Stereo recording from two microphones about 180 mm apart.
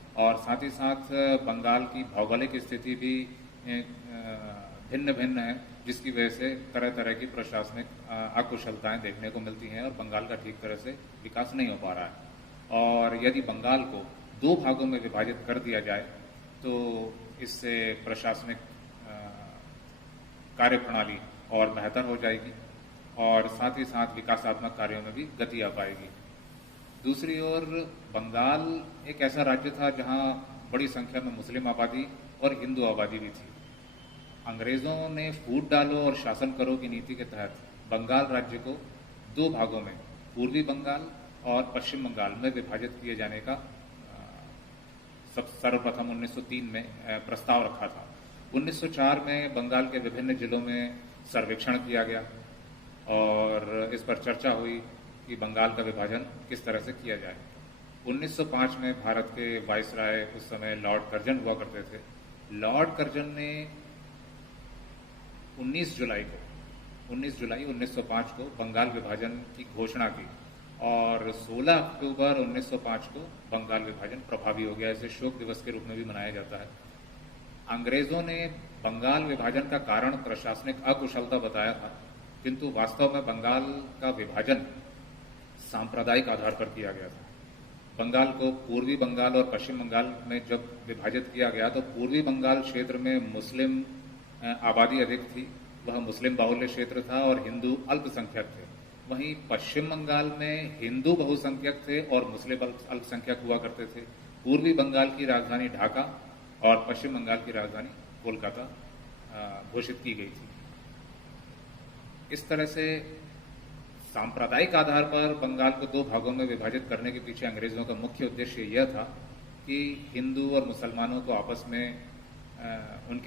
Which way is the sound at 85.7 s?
60° left (ahead or behind).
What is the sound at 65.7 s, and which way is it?
A man's voice, 55° left (ahead or behind).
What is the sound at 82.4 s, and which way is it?
A man's voice, 55° left (ahead or behind).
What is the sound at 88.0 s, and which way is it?
A man's voice, 60° left (ahead or behind).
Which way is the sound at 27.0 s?
60° left (ahead or behind).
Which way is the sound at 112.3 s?
65° left (ahead or behind).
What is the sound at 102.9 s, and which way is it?
A man's voice, 60° left (ahead or behind).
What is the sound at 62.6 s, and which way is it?
A man's voice, 60° left (ahead or behind).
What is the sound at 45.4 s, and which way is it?
A man's voice, 60° left (ahead or behind).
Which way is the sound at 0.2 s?
60° left (ahead or behind).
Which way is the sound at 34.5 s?
60° left (ahead or behind).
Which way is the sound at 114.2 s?
60° left (ahead or behind).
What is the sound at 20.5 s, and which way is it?
A man's voice, 60° left (ahead or behind).